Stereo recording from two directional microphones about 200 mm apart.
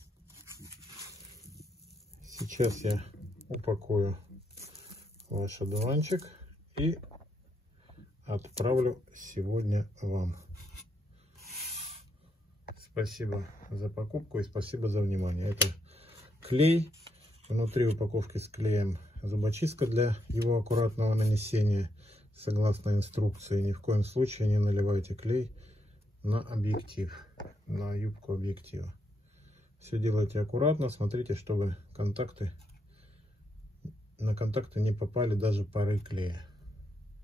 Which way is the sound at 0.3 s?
15° right (ahead or behind).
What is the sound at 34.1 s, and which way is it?
Speech, 30° right (ahead or behind).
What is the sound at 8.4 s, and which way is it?
Speech, 30° right (ahead or behind).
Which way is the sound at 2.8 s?
30° right (ahead or behind).